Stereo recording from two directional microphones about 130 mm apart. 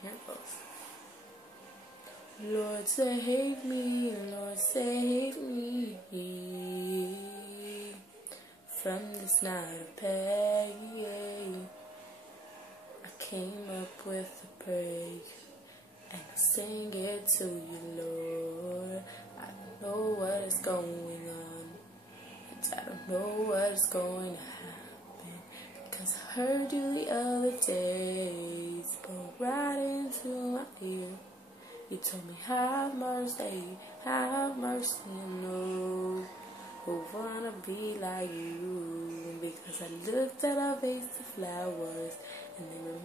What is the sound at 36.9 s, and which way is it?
Female singing, 20° left (ahead or behind).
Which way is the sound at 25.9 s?
30° left (ahead or behind).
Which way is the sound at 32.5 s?
25° left (ahead or behind).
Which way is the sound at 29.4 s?
20° left (ahead or behind).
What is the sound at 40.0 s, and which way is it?
Female singing, 25° left (ahead or behind).